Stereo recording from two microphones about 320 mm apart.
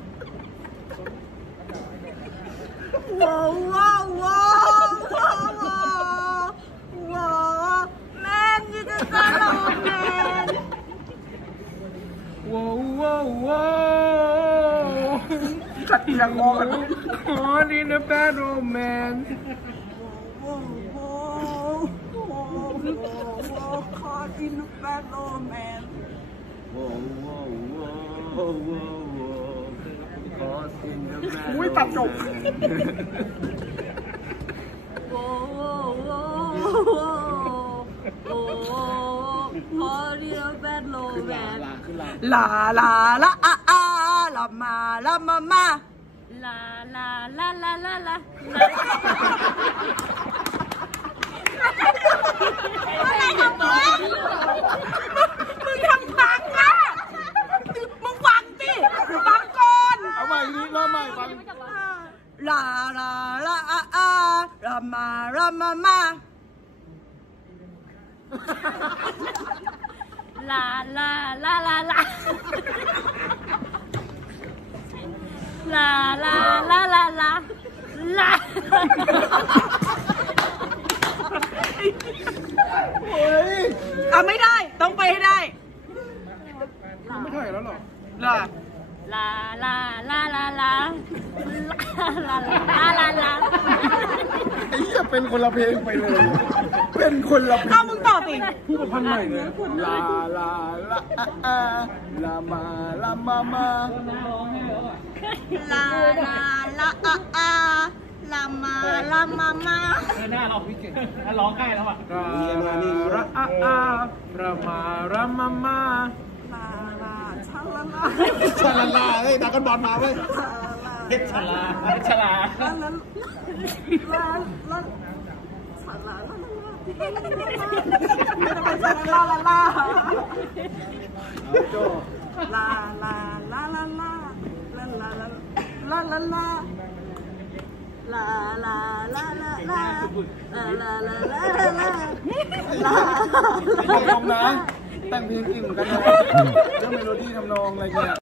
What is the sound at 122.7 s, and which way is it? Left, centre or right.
A woman's voice, centre.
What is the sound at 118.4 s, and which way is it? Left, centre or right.
Speech, left.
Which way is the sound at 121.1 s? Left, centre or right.
Left.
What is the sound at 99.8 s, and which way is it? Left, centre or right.
Speech, centre.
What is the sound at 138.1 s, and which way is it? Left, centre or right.
Speech, centre.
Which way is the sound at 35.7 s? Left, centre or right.
Centre.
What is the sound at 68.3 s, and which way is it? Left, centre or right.
Speech, centre.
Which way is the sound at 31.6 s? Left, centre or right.
Centre.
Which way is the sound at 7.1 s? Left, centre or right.
Centre.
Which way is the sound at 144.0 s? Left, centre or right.
Centre.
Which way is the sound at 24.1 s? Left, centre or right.
Centre.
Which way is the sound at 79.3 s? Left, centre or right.
Centre.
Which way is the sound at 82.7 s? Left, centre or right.
Centre.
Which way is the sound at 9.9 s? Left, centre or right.
Centre.